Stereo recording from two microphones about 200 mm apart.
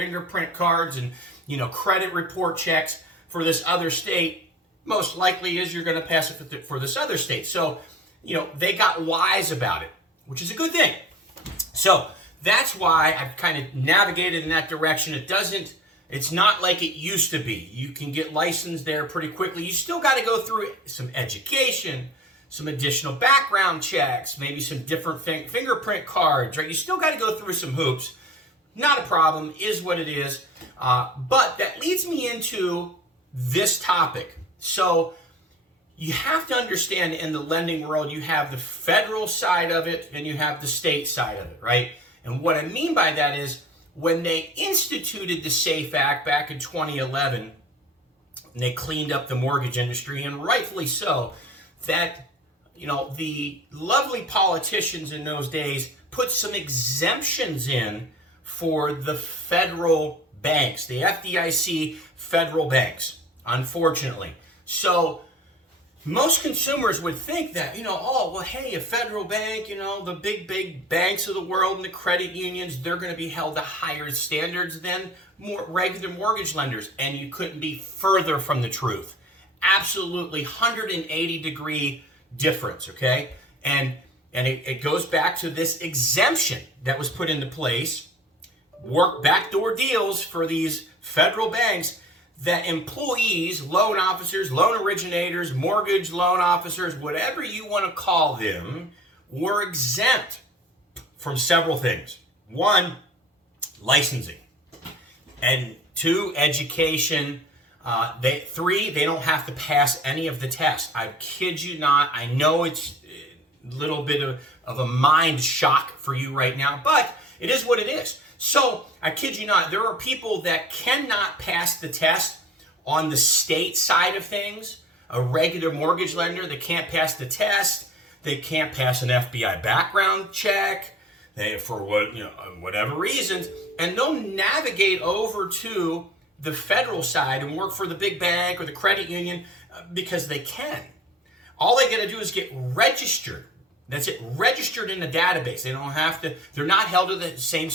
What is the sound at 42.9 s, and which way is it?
Speech, 10° left (ahead or behind).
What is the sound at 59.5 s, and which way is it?
Speech, 5° left (ahead or behind).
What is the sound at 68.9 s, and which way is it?
Speech, centre (ahead or behind).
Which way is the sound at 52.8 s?
10° left (ahead or behind).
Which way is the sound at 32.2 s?
5° left (ahead or behind).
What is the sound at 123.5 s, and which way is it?
Speech, 5° left (ahead or behind).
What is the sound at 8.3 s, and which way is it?
Speech, 10° left (ahead or behind).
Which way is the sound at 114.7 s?
Centre (ahead or behind).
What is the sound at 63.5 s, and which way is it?
Speech, 10° left (ahead or behind).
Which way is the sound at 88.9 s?
5° left (ahead or behind).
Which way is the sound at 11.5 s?
15° left (ahead or behind).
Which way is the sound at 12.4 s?
5° left (ahead or behind).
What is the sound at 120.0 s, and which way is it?
Speech, 5° left (ahead or behind).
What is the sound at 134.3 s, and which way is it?
Speech, 5° left (ahead or behind).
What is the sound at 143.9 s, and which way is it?
Speech, centre (ahead or behind).